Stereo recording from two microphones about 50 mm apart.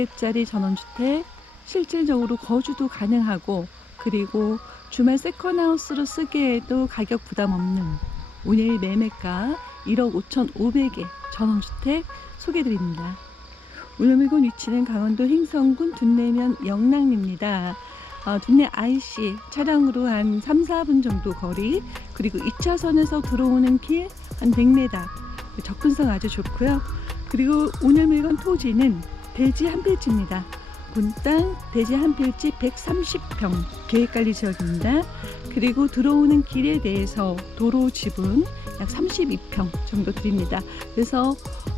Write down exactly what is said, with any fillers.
백짜리 전원주택, 실질적으로 거주도 가능하고 그리고 주말 세컨하우스로 쓰기에도 가격 부담 없는 오늘 매매가 일억 오천오백에 전원주택 소개드립니다. 오늘 물건 위치는 강원도 횡성군 둔내면 영랑리입니다. 어, 둔내 아이씨 차량으로 한 삼, 사 분 정도 거리, 그리고 이 차선에서 들어오는 길 한 백 미터, 접근성 아주 좋고요. 그리고 오늘 물건 토지는 대지 한 필지입니다. 본땅 대지 한 필지 백삼십 평 계획관리 지역입니다. 그리고 들어오는 길에 대해서 도로 지분 약 삼십이 평 정도 드립니다. 그래서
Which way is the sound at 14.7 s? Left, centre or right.
Right.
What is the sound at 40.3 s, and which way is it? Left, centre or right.
Speech, right.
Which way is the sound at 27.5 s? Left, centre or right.
Right.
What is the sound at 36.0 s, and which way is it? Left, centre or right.
Speech, right.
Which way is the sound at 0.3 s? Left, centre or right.
Right.